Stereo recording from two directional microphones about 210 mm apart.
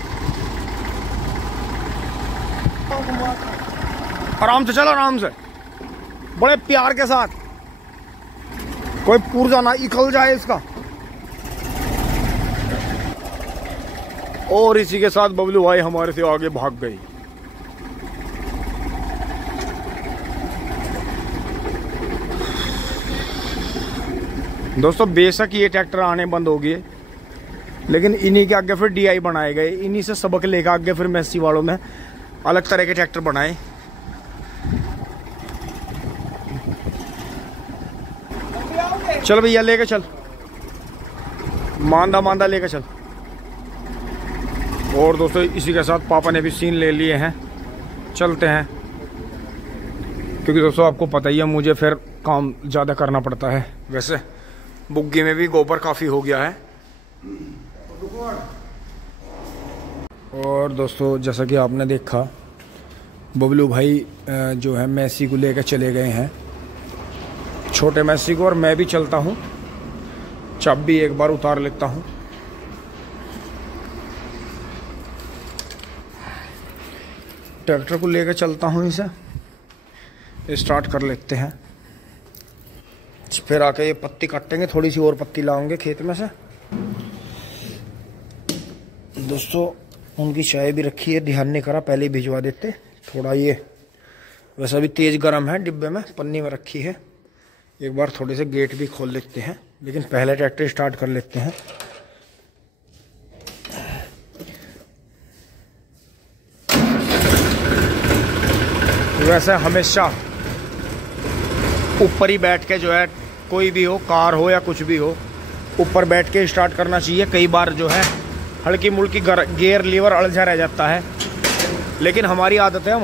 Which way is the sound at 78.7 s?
15° left (ahead or behind).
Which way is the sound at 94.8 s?
5° left (ahead or behind).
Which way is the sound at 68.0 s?
10° right (ahead or behind).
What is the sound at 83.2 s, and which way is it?
Speech, 15° left (ahead or behind).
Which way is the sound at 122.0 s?
Centre (ahead or behind).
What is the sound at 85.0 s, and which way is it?
Speech, 5° left (ahead or behind).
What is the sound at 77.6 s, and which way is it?
A man's voice, 15° right (ahead or behind).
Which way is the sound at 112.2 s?
5° left (ahead or behind).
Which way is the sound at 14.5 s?
5° left (ahead or behind).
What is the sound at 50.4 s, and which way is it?
A man's voice, centre (ahead or behind).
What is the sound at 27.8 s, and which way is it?
A man's voice, 15° left (ahead or behind).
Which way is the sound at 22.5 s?
10° left (ahead or behind).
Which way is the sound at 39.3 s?
Centre (ahead or behind).